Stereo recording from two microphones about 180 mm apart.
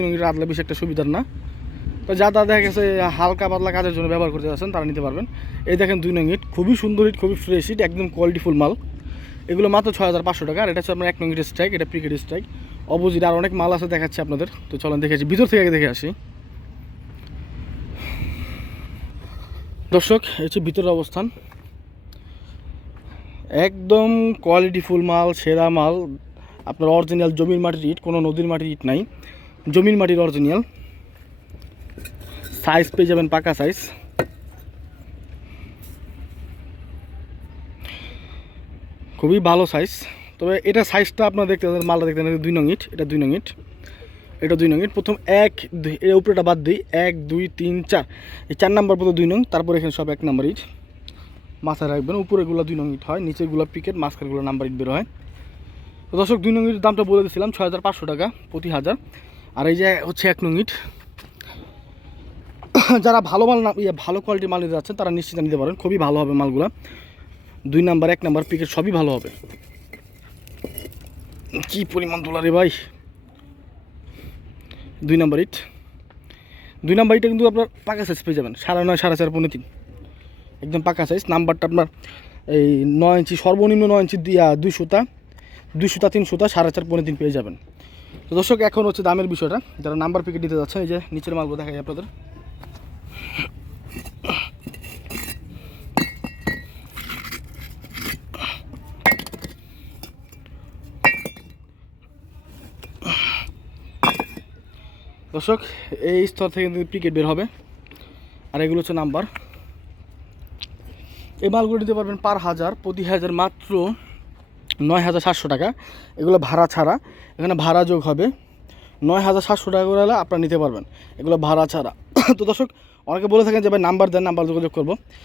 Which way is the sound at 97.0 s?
25° right (ahead or behind).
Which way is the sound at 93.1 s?
5° right (ahead or behind).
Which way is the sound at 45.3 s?
5° right (ahead or behind).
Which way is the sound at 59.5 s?
20° right (ahead or behind).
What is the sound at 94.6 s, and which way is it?
Cutlery, 60° right (ahead or behind).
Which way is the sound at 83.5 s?
15° left (ahead or behind).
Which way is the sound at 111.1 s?
35° right (ahead or behind).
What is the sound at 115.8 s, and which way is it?
Speech, 25° right (ahead or behind).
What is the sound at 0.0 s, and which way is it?
Speech, 20° right (ahead or behind).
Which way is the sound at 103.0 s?
20° right (ahead or behind).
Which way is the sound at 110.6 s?
45° right (ahead or behind).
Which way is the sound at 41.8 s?
15° right (ahead or behind).